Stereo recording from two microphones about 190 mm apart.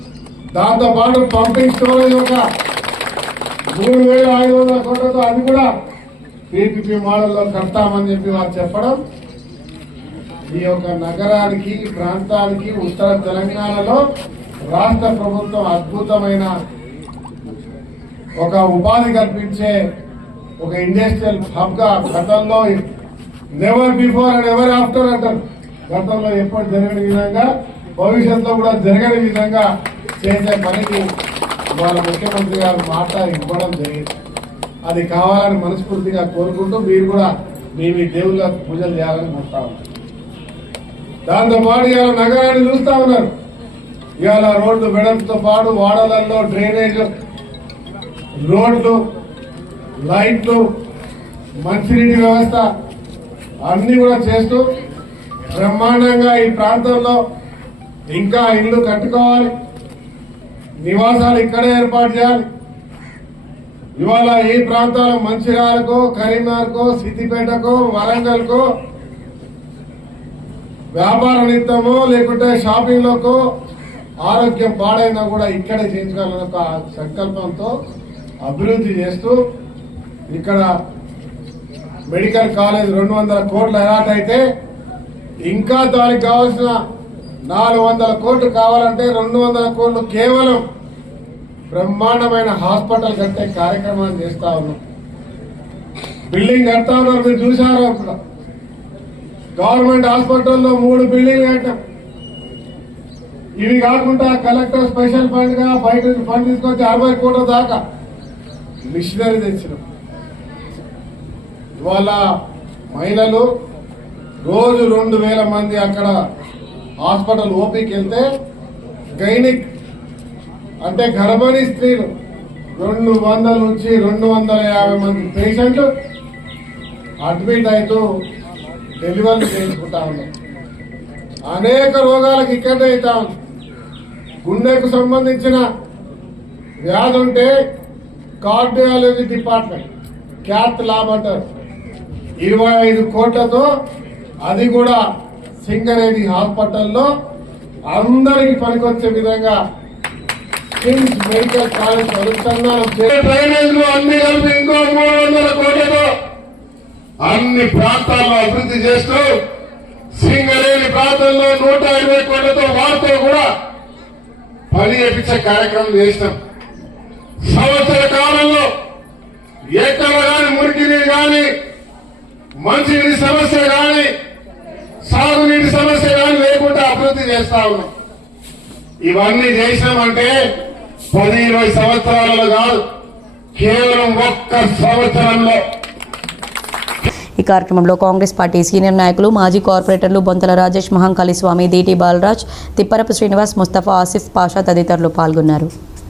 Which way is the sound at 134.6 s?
30° right (ahead or behind).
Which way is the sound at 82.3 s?
30° right (ahead or behind).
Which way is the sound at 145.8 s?
25° right (ahead or behind).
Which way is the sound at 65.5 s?
30° right (ahead or behind).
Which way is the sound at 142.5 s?
30° right (ahead or behind).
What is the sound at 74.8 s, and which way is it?
A man's voice, 30° right (ahead or behind).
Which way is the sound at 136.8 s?
35° right (ahead or behind).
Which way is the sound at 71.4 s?
30° right (ahead or behind).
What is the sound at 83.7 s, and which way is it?
A man's voice, 30° right (ahead or behind).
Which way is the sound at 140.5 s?
35° right (ahead or behind).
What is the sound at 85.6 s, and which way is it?
A man's voice, 30° right (ahead or behind).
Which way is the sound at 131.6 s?
30° right (ahead or behind).